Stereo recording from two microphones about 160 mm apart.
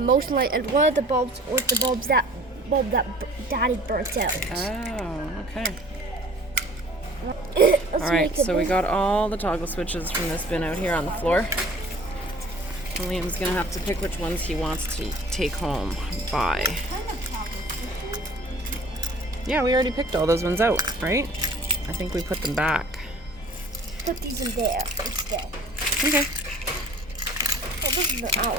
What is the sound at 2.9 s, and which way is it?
Speech, 70° right (ahead or behind).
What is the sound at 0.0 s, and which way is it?
Speech, 60° right (ahead or behind).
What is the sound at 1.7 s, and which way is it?
Coin, 25° right (ahead or behind).